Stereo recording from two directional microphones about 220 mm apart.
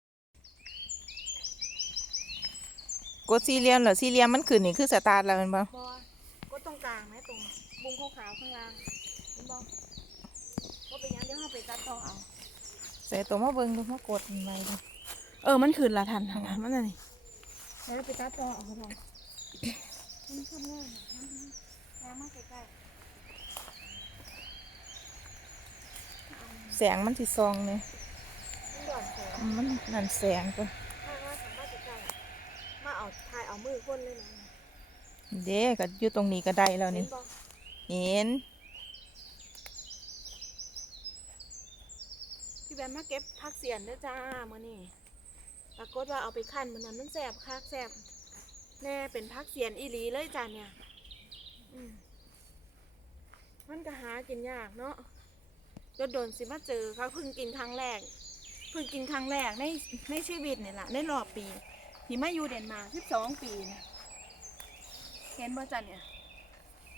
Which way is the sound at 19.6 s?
5° left (ahead or behind).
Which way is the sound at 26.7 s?
10° right (ahead or behind).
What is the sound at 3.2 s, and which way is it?
Speech, centre (ahead or behind).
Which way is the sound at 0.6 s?
45° right (ahead or behind).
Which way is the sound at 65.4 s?
5° right (ahead or behind).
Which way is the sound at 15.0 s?
5° left (ahead or behind).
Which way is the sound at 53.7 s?
5° right (ahead or behind).